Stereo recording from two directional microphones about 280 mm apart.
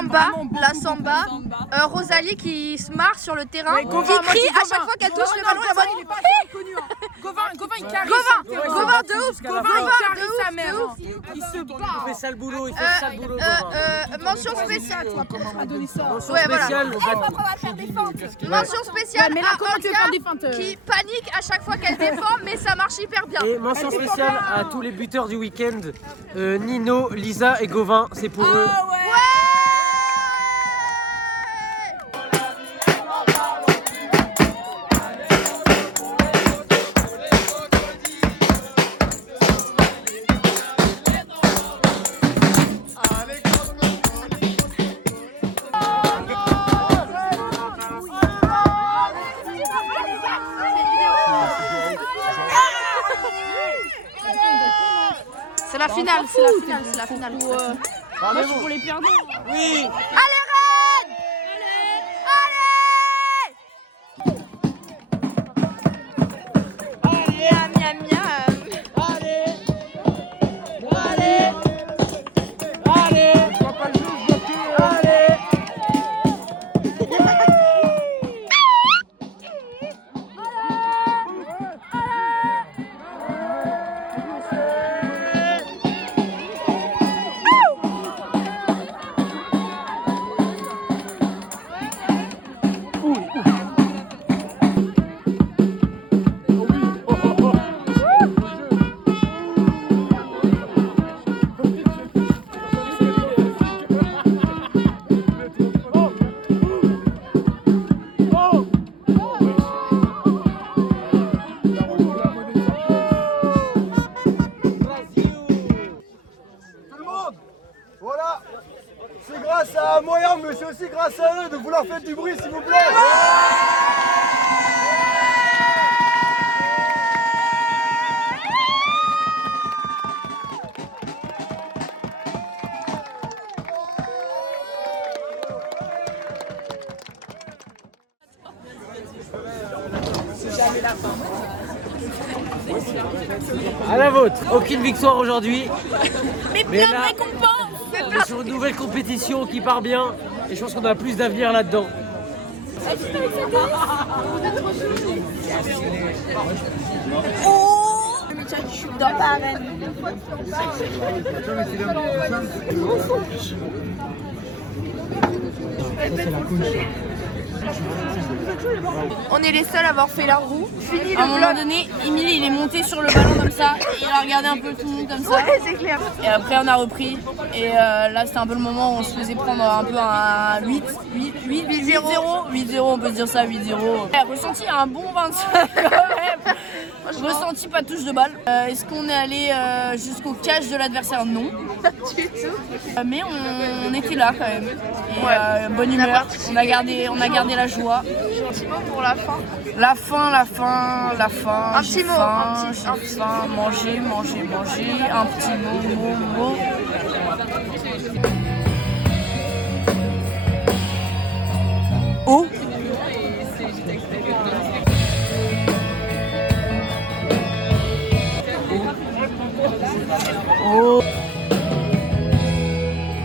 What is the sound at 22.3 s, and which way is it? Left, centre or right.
Speech, centre.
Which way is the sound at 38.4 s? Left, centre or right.
Centre.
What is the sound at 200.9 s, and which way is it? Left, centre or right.
Speech, centre.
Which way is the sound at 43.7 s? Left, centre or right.
Left.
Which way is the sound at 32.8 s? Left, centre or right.
Centre.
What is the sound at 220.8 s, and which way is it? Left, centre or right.
Speech, centre.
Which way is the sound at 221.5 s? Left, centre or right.
Centre.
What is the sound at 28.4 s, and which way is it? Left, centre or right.
Speech, right.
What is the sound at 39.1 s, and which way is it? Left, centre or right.
Music, left.